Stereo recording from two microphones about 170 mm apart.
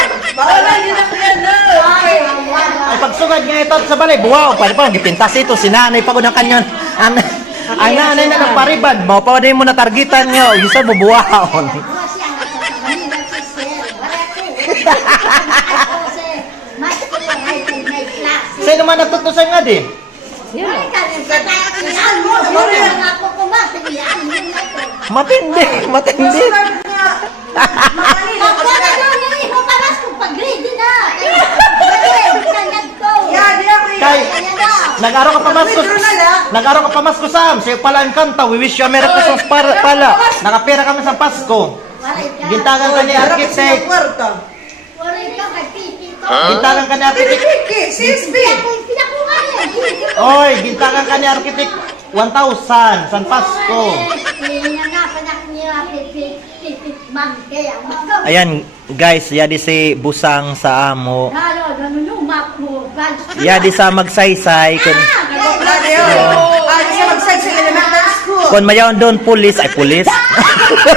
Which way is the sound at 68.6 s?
10° left (ahead or behind).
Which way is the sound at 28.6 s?
Centre (ahead or behind).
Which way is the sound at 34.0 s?
Centre (ahead or behind).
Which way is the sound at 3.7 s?
5° left (ahead or behind).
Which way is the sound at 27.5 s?
10° left (ahead or behind).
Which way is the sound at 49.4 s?
Centre (ahead or behind).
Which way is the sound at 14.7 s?
15° left (ahead or behind).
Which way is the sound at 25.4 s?
10° left (ahead or behind).